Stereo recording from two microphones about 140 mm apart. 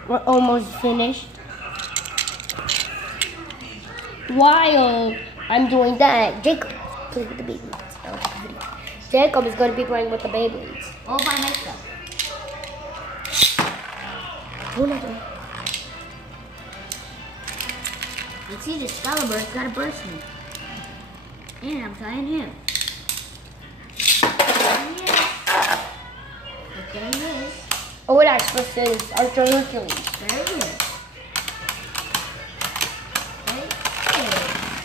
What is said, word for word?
We're almost finished. While I'm doing that, Jacob plays with the Beyblades. Jacob is going to be playing with the Beyblades. All by myself. Oh no. You see, the Excalibur's got a burst me. And I'm tying him. Yes. But there he is. Oh, that's supposed to is Archer Hercules. There he is.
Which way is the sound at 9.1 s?
15° right (ahead or behind).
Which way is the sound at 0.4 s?
15° left (ahead or behind).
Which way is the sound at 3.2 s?
15° right (ahead or behind).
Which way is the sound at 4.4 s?
45° left (ahead or behind).